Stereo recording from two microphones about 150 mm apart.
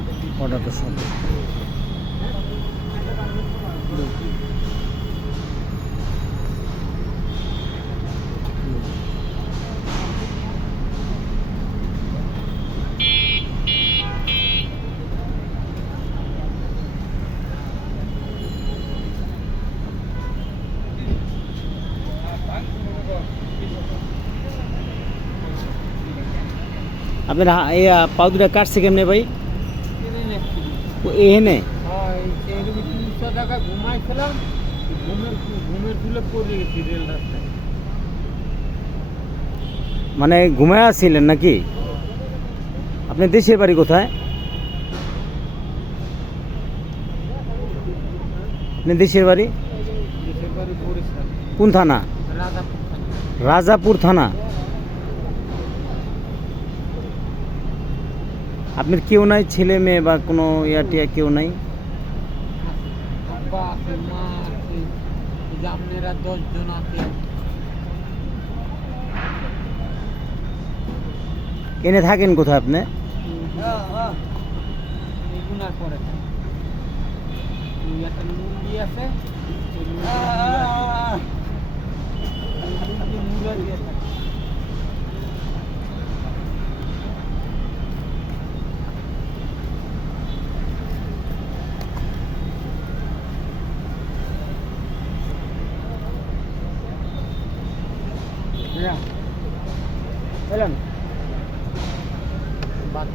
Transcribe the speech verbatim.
কটাটার সাথে আপনার এই পাও দুটা কাটছে কেমনে ভাই এখানে ঘুমাইছিলাম ঘুমের ঘুমের তুলে পড়ে গেছি রেল রাস্তায় মানে ঘুমায় আসছিলেন নাকি আপনার দেশের বাড়ি কোথায় আপনার দেশের বাড়ি কোন থানা রাজাপুর থানা আপনার কেউ নাই ছেলে মেয়ে বা কোনো ইয়াটিয়া কেউ নাই এনে থাকেন কোথায় আপনি Yeah.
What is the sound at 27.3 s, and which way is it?
Speech, 35° left (ahead or behind).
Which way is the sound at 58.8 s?
15° left (ahead or behind).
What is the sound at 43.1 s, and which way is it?
Speech, 20° left (ahead or behind).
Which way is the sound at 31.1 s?
30° left (ahead or behind).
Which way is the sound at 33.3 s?
20° left (ahead or behind).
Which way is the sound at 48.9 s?
20° left (ahead or behind).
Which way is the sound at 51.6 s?
20° left (ahead or behind).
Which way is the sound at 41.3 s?
20° left (ahead or behind).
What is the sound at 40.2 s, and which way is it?
Speech, 20° left (ahead or behind).